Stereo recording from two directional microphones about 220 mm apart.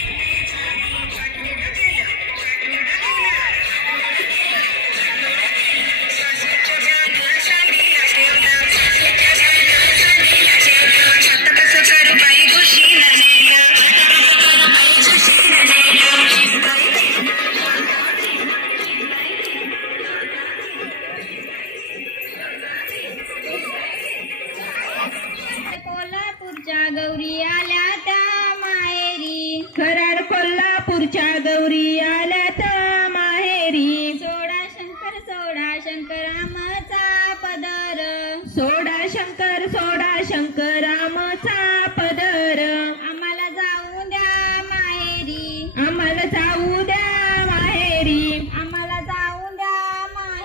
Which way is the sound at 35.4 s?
35° left (ahead or behind).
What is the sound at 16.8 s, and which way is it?
Music, 15° left (ahead or behind).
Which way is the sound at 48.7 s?
10° left (ahead or behind).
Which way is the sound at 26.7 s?
40° left (ahead or behind).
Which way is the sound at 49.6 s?
15° right (ahead or behind).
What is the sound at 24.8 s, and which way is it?
Music, 40° left (ahead or behind).